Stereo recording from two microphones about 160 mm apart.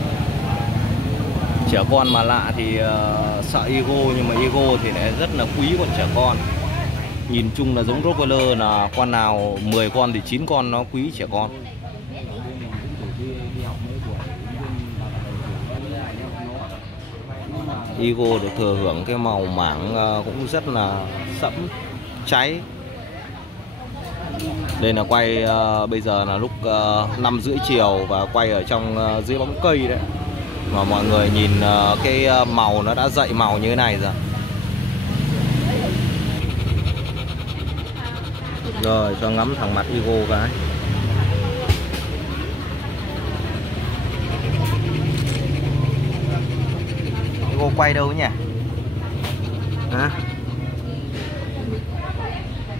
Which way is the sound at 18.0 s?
40° left (ahead or behind).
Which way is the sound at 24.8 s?
35° left (ahead or behind).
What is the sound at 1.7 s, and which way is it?
Speech, 60° left (ahead or behind).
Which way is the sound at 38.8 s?
20° left (ahead or behind).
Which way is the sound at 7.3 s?
55° left (ahead or behind).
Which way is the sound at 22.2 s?
45° left (ahead or behind).